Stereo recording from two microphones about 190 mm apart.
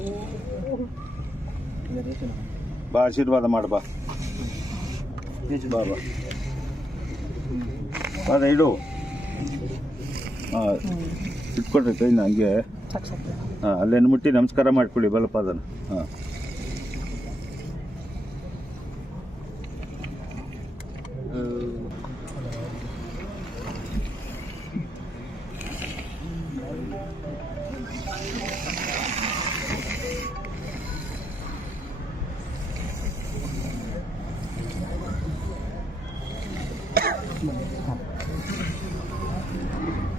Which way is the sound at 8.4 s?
15° left (ahead or behind).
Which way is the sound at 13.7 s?
5° left (ahead or behind).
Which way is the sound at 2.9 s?
5° left (ahead or behind).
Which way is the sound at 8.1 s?
Centre (ahead or behind).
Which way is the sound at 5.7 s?
10° right (ahead or behind).